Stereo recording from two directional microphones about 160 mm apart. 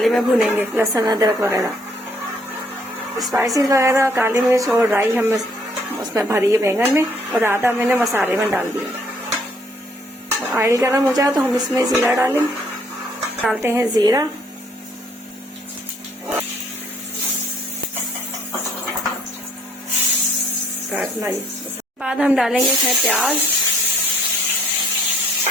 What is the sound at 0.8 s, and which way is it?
A woman's voice, 25° right (ahead or behind).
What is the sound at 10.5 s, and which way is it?
A woman's voice, 20° right (ahead or behind).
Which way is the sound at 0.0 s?
Centre (ahead or behind).